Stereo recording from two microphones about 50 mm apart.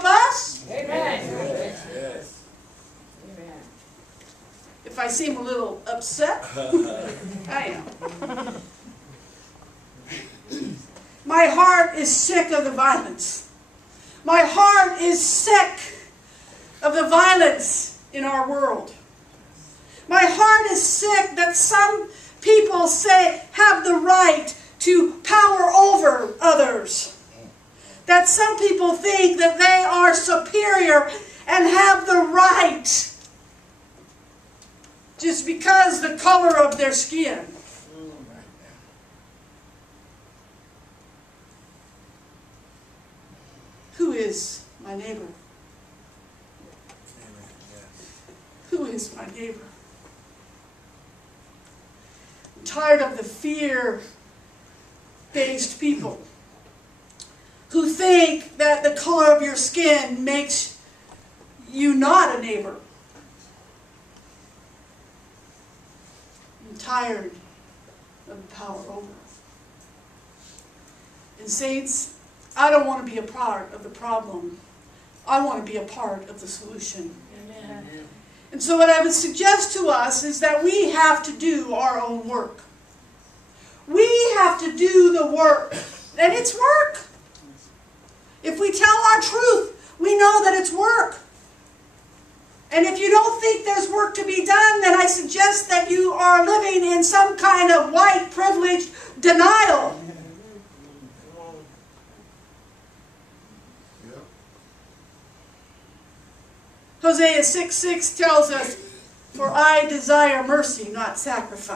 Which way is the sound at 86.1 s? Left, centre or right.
Centre.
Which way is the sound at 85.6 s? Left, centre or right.
Centre.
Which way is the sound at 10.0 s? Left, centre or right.
Left.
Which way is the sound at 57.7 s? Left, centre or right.
Centre.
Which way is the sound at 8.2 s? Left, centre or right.
Right.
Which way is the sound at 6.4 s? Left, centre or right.
Right.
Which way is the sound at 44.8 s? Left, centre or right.
Centre.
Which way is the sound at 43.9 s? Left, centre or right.
Centre.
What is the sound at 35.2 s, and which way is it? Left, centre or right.
Speech, centre.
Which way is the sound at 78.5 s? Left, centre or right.
Centre.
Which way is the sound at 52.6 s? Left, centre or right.
Centre.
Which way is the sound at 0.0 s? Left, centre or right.
Centre.